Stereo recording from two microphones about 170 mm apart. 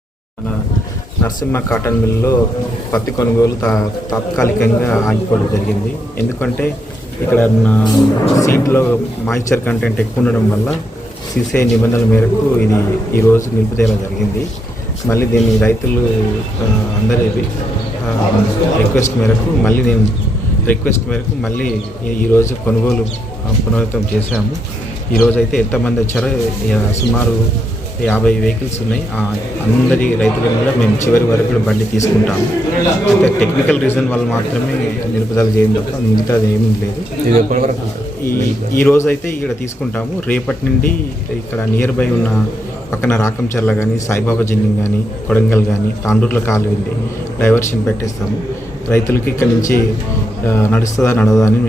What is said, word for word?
మన నరసింహ కాటన్ మిల్లో పత్తి కొనుగోలు తా తాత్కాలికంగా ఆగిపోవడం జరిగింది. ఎందుకంటే ఇక్కడ సీడ్లో మాయిశ్చర్ కంటెంట్ ఎక్కువ ఉండడం వల్ల సీసీఐ నిబంధనల మేరకు ఇది ఈరోజు నిలుపుదల జరిగింది. మళ్ళీ దీన్ని రైతులు అందరి రిక్వెస్ట్ మేరకు మళ్ళీ నేను రిక్వెస్ట్ మేరకు మళ్ళీ ఈరోజు కొనుగోలు పునరావృతం చేశాము. ఈరోజు అయితే ఎంతమంది వచ్చారో సుమారు యాభై వెహికల్స్ ఉన్నాయి. అందరి రైతుల కూడా మేము చివరి వరకు కూడా బండి తీసుకుంటాము. అయితే టెక్నికల్ రీజన్ వల్ల మాత్రమే నిలుపుదల చేయడం తప్ప మిగతాది ఏమీ లేదు. ఇది ఎప్పటివరకు ఈ ఈరోజు అయితే ఇక్కడ తీసుకుంటాము. రేపటి నుండి ఇక్కడ నియర్ బై ఉన్న పక్కన రాకంచర్ల కానీ, సాయిబాబా జిన్నింగ్ కానీ, కొడంగల్ కానీ, తాండూరులో కాలు ఉంది డైవర్షన్ పెట్టేస్తాము. రైతులకి ఇక్కడ నుంచి నడుస్తుందా నడవదా అని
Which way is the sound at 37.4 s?
50° right (ahead or behind).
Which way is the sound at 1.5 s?
15° left (ahead or behind).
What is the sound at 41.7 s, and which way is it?
A man's voice, 10° left (ahead or behind).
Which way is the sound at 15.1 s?
15° left (ahead or behind).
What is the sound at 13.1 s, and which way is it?
Speech, 15° left (ahead or behind).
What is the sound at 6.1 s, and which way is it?
Speech, 10° left (ahead or behind).